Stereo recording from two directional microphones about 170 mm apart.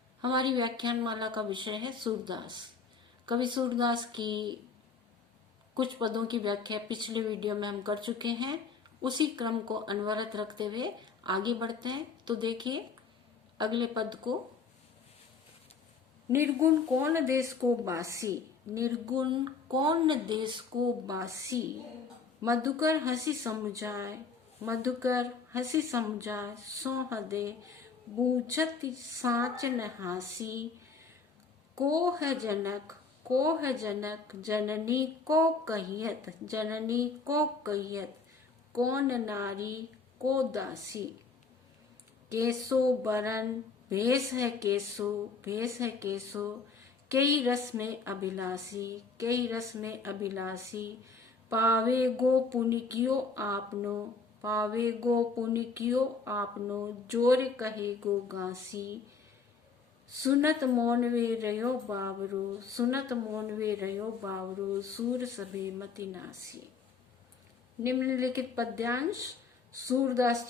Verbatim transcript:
हमारी व्याख्यान माला का विषय है सूरदास। कवि सूरदास की कुछ पदों की व्याख्या पिछले वीडियो में हम कर चुके हैं। उसी क्रम को अनवरत रखते हुए आगे बढ़ते हैं। तो देखिए अगले पद को, निर्गुण कौन देश को बासी, निर्गुण कौन देश को बासी, मधुकर हंसी समझाए, मधुकर हंसी समझाए, सोह दे बूझत साच न हासी, को है जनक, को है जनक, जननी को कहियत, जननी को कहियत, कौन नारी को दासी, केसो बरन भेष है केसो, भेष है केसो, कई रस में अभिलाषी, कई रस में अभिलाषी, पावे गो पुनि कियो आपनो, पावे गो पुनि कियो आपनो, जोर कहे गो गासी, सुनत मौन वे रयो बावरो, सुनत मौन वे रयो बावरो, सूर सभे मति नासी। निम्नलिखित पद्यांश सूरदास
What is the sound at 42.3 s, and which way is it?
A woman's voice, 20° right (ahead or behind).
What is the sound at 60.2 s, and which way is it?
Speech, 15° right (ahead or behind).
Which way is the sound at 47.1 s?
15° right (ahead or behind).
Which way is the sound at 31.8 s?
20° right (ahead or behind).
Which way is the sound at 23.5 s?
20° right (ahead or behind).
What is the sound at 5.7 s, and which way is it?
Speech, 25° right (ahead or behind).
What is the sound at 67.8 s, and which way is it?
Speech, 15° right (ahead or behind).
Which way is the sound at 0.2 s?
25° right (ahead or behind).